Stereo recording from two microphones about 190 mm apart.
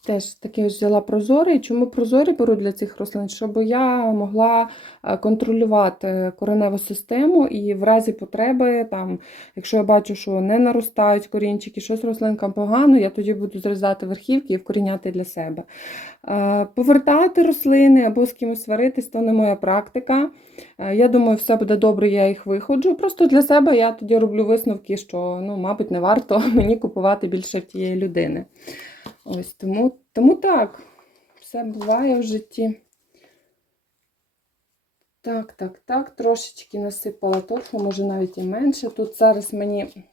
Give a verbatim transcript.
Теж таке ось взяла прозорий. Чому прозорий беру для цих рослин? Щоб я могла контролювати кореневу систему і в разі потреби, там, якщо я бачу, що не наростають корінчики, щось рослинкам погано, я тоді буду зрізати верхівки і вкоріняти для себе. Повертати рослини або з кимось сваритись, то не моя практика. Я думаю, все буде добре, я їх виходжу. Просто для себе я тоді роблю висновки, що, ну, мабуть, не варто мені купувати більше в тієї людини. Ось, тому, тому так, все буває в житті. Так, так, так, трошечки насипала торфу, може навіть і менше. Тут зараз мені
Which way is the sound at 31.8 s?
55° left (ahead or behind).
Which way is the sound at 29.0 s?
30° left (ahead or behind).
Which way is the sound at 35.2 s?
55° left (ahead or behind).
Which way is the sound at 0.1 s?
25° left (ahead or behind).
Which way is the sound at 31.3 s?
50° left (ahead or behind).